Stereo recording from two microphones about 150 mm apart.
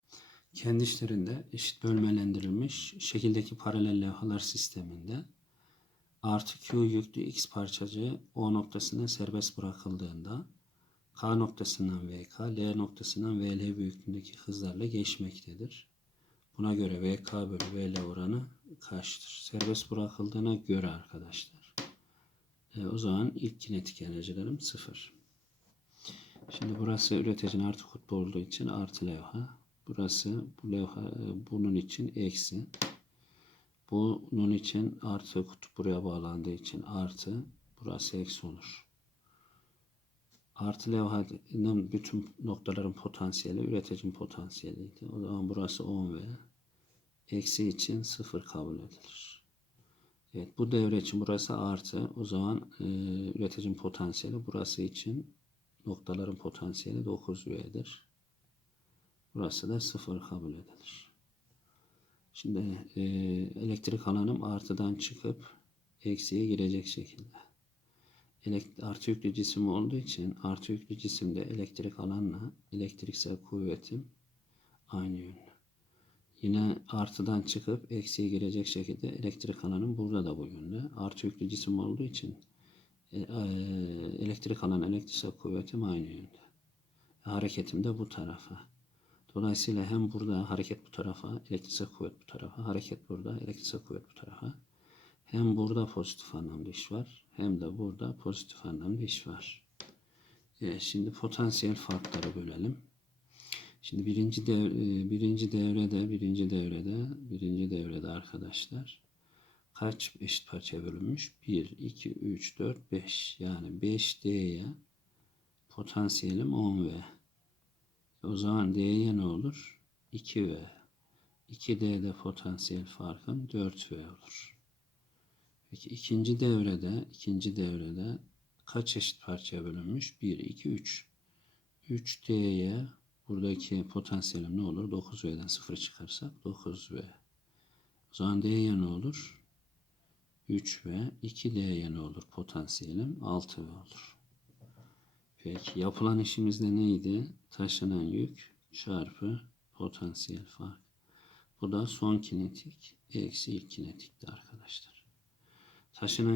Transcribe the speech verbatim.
Kendi işlerinde eşit bölmelendirilmiş şekildeki paralel levhalar sisteminde artı Q yüklü X parçacığı O noktasına serbest bırakıldığında K noktasından V K, L noktasından V L büyüklüğündeki hızlarla geçmektedir. Buna göre V K bölü V L oranı kaçtır? Serbest bırakıldığına göre arkadaşlar. E, o zaman ilk kinetik enerjilerim sıfır. Şimdi burası üreticinin artı kutbu olduğu için artı levha. Burası bu levha bunun için eksi. Bunun için artı kutup buraya bağlandığı için artı. Burası eksi olur. Artı levhanın bütün noktaların potansiyeli üreticinin potansiyeliydi. O zaman burası on V. Eksi için sıfır kabul edilir. Evet, bu devre için burası artı. O zaman e, üreticinin potansiyeli burası için noktaların potansiyeli dokuz V'dir. Burası da sıfır kabul edilir. Şimdi e, elektrik alanım artıdan çıkıp eksiye girecek şekilde. Elekt artı yüklü cisim olduğu için artı yüklü cisimde elektrik alanla elektriksel kuvvetim aynı yönlü. Yine artıdan çıkıp eksiye girecek şekilde elektrik alanım burada da bu yönlü. Artı yüklü cisim olduğu için e, e, elektrik alan elektriksel kuvvetim aynı yönde. Hareketim de bu tarafa. Dolayısıyla hem burada hareket bu tarafa, elektriksel kuvvet bu tarafa, hareket burada, elektriksel kuvvet bu tarafa. Hem burada pozitif anlamda iş var, hem de burada pozitif anlamda iş var. Evet, şimdi potansiyel farkları bölelim. Şimdi birinci devre, birinci devrede, birinci devrede, birinci devrede arkadaşlar kaç eşit parçaya bölünmüş? bir, iki, üç, dört, beş. Yani beş D'ye potansiyelim on V. O zaman D'ye ne olur? iki V. iki D'de potansiyel farkım dört V olur. Peki ikinci devrede, ikinci devrede kaç eşit parçaya bölünmüş? bir, iki, üç. üç D'ye buradaki potansiyelim ne olur? dokuz V'den sıfır çıkarsak dokuz V. O zaman D'ye ne olur? üç V. iki D'ye ne olur? Potansiyelim altı V olur. Peki yapılan işimizde neydi? Taşınan yük çarpı potansiyel fark. Bu da son kinetik eksi ilk kinetikti arkadaşlar. Taşınan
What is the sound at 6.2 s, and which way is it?
Speech, 30° left (ahead or behind).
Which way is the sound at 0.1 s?
25° left (ahead or behind).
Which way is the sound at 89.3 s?
40° left (ahead or behind).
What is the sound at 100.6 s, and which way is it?
Speech, 35° left (ahead or behind).